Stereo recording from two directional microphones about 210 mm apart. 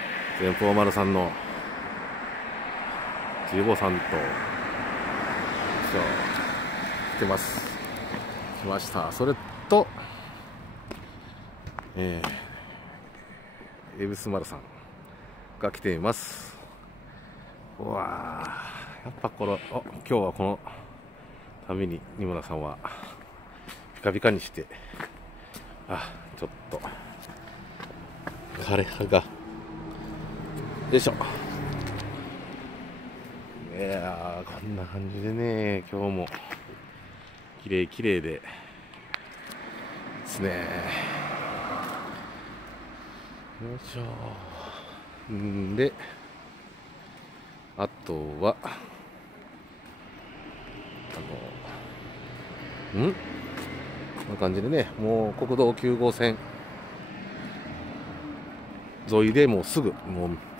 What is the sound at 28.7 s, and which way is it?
Speech, 25° left (ahead or behind).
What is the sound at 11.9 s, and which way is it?
Speech, 20° left (ahead or behind).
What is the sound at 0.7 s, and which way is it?
Speech, centre (ahead or behind).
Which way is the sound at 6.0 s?
60° left (ahead or behind).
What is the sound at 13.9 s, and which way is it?
Speech, 10° left (ahead or behind).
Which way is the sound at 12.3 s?
20° left (ahead or behind).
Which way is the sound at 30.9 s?
20° left (ahead or behind).